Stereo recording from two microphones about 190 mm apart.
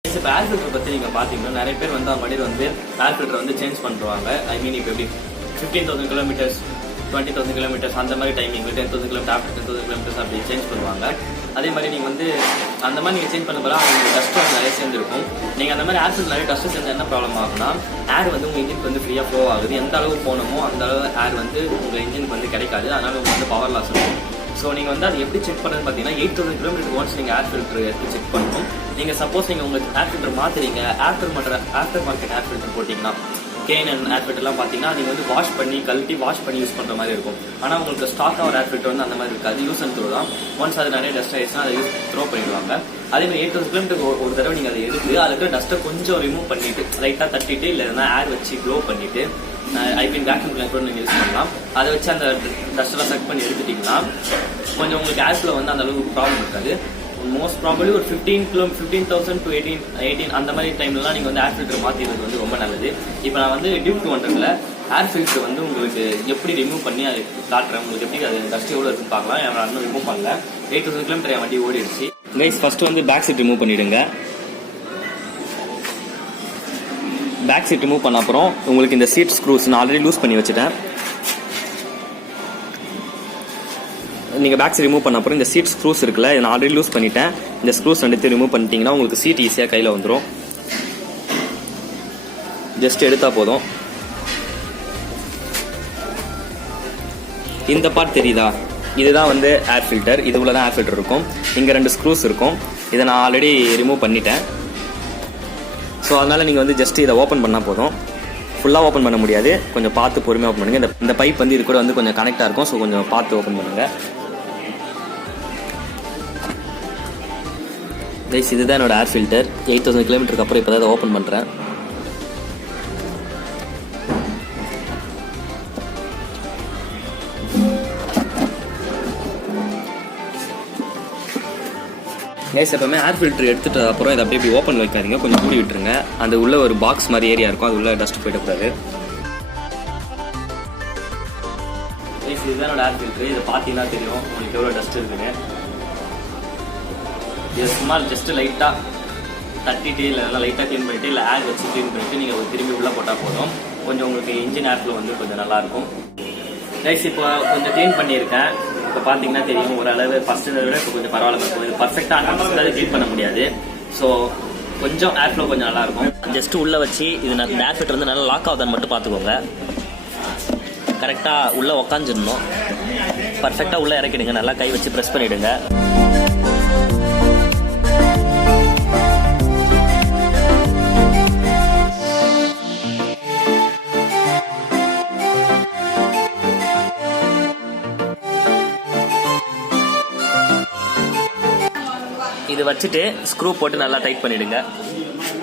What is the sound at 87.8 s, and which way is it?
Speech, 15° left (ahead or behind).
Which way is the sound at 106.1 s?
20° left (ahead or behind).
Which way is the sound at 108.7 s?
10° left (ahead or behind).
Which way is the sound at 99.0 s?
25° left (ahead or behind).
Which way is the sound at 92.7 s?
20° left (ahead or behind).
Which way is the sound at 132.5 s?
20° left (ahead or behind).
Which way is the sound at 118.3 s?
20° left (ahead or behind).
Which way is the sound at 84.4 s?
15° left (ahead or behind).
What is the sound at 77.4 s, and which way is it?
Speech, 40° left (ahead or behind).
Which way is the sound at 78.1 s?
30° left (ahead or behind).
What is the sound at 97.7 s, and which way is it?
Speech, 35° left (ahead or behind).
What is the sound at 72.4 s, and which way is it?
Speech, 40° left (ahead or behind).